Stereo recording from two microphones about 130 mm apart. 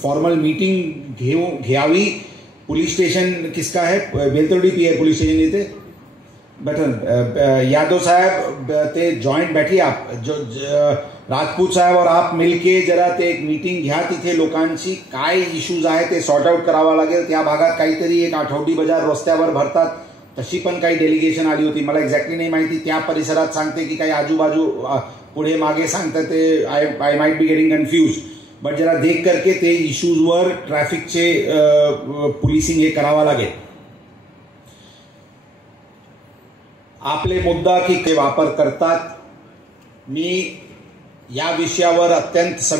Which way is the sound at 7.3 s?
35° right (ahead or behind).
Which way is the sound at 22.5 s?
35° right (ahead or behind).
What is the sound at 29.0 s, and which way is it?
A man's voice, 35° right (ahead or behind).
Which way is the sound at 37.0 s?
35° right (ahead or behind).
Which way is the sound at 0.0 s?
35° right (ahead or behind).